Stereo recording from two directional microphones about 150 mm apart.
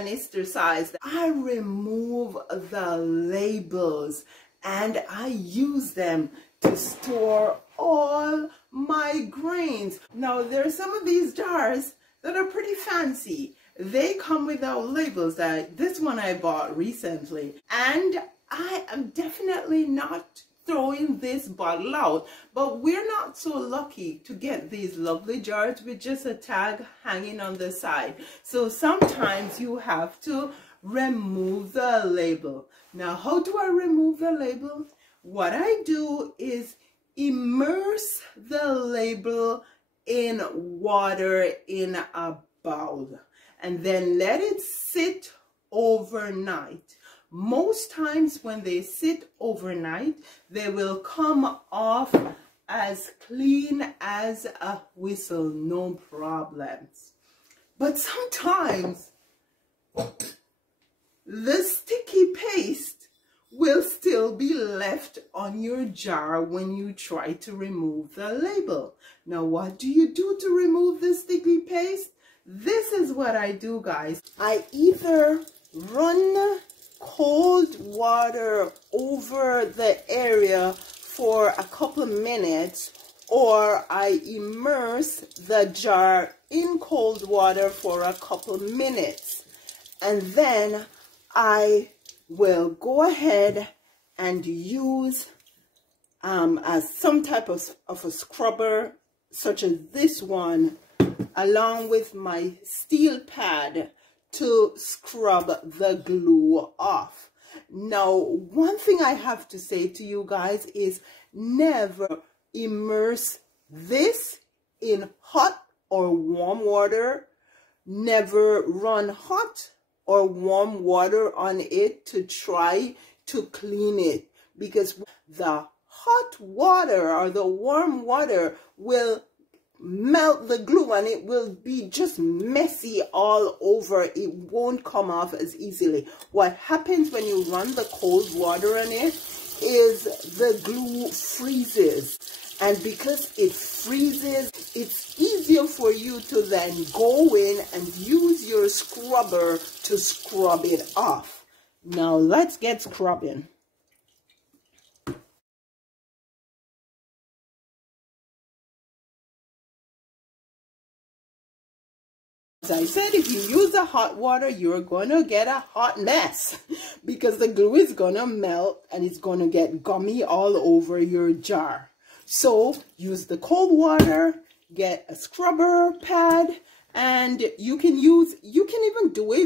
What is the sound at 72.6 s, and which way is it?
A woman's voice, 5° left (ahead or behind).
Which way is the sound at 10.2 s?
20° right (ahead or behind).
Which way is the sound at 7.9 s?
5° right (ahead or behind).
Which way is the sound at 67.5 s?
Centre (ahead or behind).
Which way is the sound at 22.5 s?
Centre (ahead or behind).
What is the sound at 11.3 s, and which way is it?
Speech, centre (ahead or behind).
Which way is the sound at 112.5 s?
25° left (ahead or behind).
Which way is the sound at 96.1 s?
35° left (ahead or behind).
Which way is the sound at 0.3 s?
Centre (ahead or behind).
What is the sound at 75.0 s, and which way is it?
Speech, 25° left (ahead or behind).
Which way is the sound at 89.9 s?
30° left (ahead or behind).